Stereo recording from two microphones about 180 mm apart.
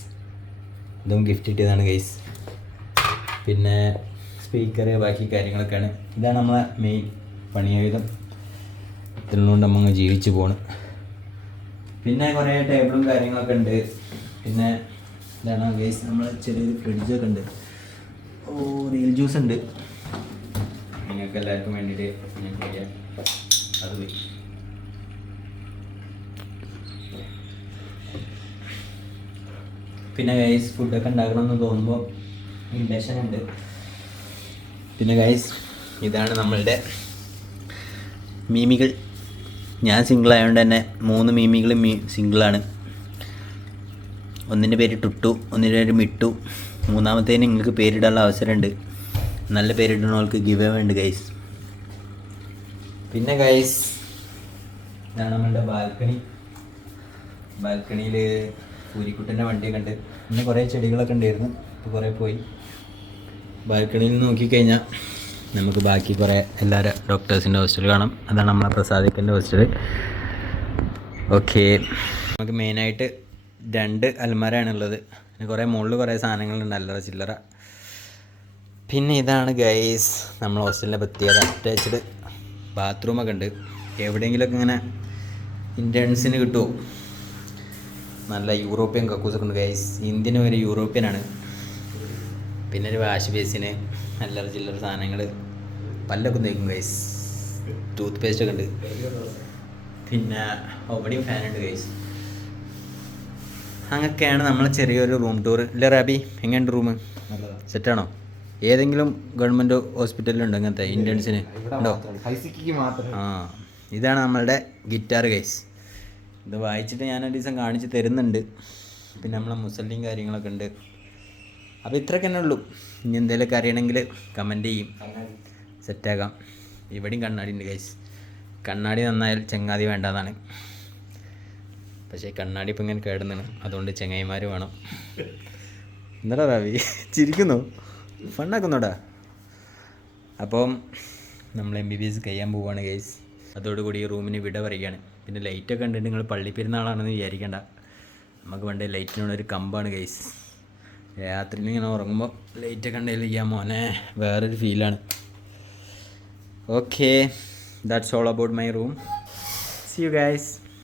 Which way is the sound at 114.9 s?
20° left (ahead or behind).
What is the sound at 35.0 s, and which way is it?
Speech, 30° right (ahead or behind).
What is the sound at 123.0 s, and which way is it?
A man's voice, 20° left (ahead or behind).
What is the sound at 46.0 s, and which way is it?
Speech, 5° left (ahead or behind).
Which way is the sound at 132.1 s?
Centre (ahead or behind).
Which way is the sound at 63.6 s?
45° right (ahead or behind).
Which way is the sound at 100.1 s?
5° left (ahead or behind).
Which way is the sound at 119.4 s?
5° left (ahead or behind).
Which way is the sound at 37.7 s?
Centre (ahead or behind).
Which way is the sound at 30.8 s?
Centre (ahead or behind).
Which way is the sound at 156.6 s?
25° left (ahead or behind).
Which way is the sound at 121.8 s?
25° left (ahead or behind).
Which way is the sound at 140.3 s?
15° left (ahead or behind).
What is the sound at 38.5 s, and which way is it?
Speech, 5° left (ahead or behind).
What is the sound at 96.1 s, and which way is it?
Speech, 20° left (ahead or behind).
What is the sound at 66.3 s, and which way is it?
Speech, 25° right (ahead or behind).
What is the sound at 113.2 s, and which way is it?
Speech, 10° left (ahead or behind).